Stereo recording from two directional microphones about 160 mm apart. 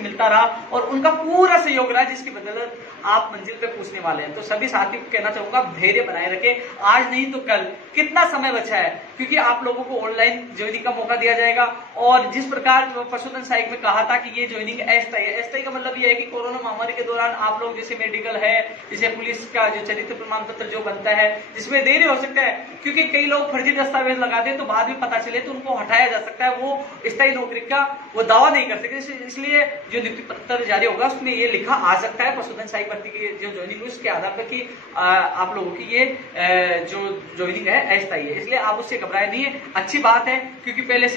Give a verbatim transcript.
मिलता रहा और उनका पूरा सहयोग रहा, जिसकी बदौलत आप मंजिल पे पहुंचने वाले हैं। तो सभी साथियों को कहना चाहूंगा, धैर्य बनाए रखें। आज नहीं तो कल, कितना समय बचा है, क्योंकि आप लोगों को ऑनलाइन ज्वाइनिंग का मौका दिया जाएगा। और जिस प्रकार पशुधन सहायक में कहा था कि ये ज्वाइनिंग अस्थायी है, अस्थायी का मतलब ये है कि कोरोना महामारी के दौरान आप लोग जैसे मेडिकल है, जैसे पुलिस का जो चरित्र प्रमाण पत्र जो बनता है, जिसमें देरी हो सकता है, क्योंकि कई लोग फर्जी दस्तावेज लगा दे तो बाद में पता चले तो उनको हटाया जा सकता है, वो स्थायी नौकरी का वो दावा नहीं कर सकते। इसलिए जो नियुक्ति पत्र जारी होगा उसमें ये लिखा आ सकता है पशुधन सहायक भर्ती की जो ज्वाइनिंग उसके आधार पर कि आ, आप लोगों की ये जो ज्वाइनिंग है अस्थायी है, इसलिए आप उससे घबराए नहीं है। अच्छी बात है, क्योंकि पहले से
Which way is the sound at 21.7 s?
20° right (ahead or behind).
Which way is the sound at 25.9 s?
10° right (ahead or behind).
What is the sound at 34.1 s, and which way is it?
A woman's voice, 15° right (ahead or behind).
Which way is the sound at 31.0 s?
15° right (ahead or behind).